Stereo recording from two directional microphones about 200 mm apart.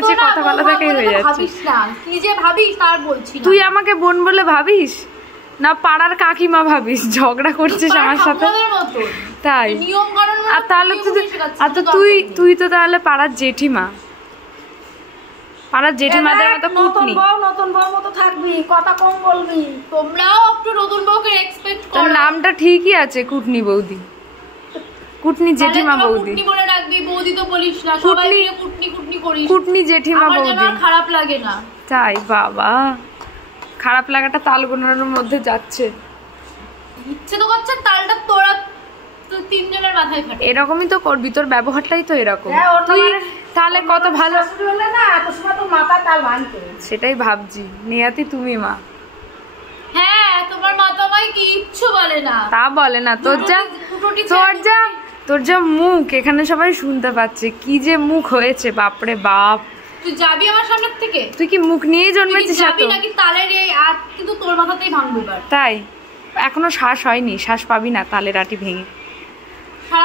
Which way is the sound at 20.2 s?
25° right (ahead or behind).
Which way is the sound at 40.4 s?
10° right (ahead or behind).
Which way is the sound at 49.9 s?
25° right (ahead or behind).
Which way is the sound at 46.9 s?
15° right (ahead or behind).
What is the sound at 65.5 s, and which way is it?
A woman's voice, centre (ahead or behind).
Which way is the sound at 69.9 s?
20° right (ahead or behind).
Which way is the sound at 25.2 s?
10° right (ahead or behind).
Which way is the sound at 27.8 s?
25° right (ahead or behind).